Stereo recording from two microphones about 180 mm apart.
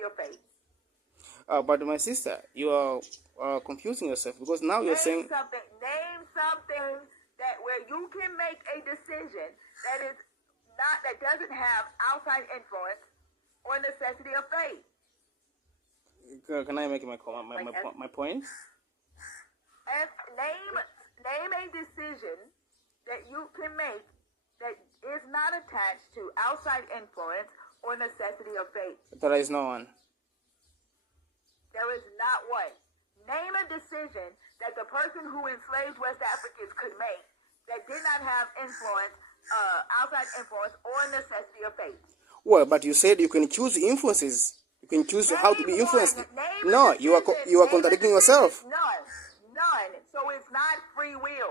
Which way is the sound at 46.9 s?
10° right (ahead or behind).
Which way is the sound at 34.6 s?
25° left (ahead or behind).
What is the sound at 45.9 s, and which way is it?
Speech, 20° left (ahead or behind).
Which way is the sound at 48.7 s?
20° left (ahead or behind).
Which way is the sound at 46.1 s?
30° left (ahead or behind).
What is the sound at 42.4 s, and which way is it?
Speech, 10° right (ahead or behind).